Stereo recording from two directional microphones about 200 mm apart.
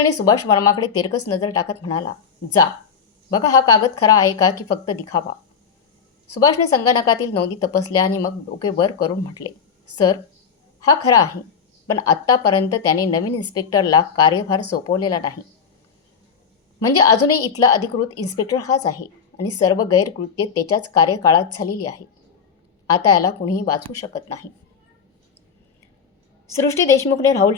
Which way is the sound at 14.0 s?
15° left (ahead or behind).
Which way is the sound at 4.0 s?
15° left (ahead or behind).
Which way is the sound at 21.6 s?
45° left (ahead or behind).